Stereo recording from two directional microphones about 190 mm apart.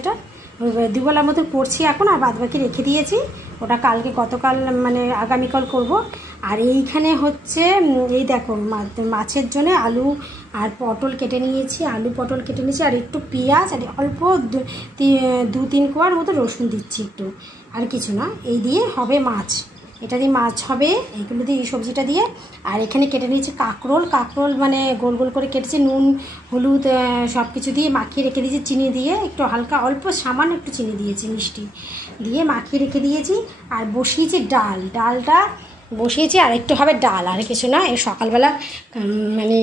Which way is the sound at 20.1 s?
15° right (ahead or behind).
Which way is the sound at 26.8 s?
15° right (ahead or behind).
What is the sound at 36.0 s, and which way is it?
A woman's voice, 5° left (ahead or behind).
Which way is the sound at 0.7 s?
15° right (ahead or behind).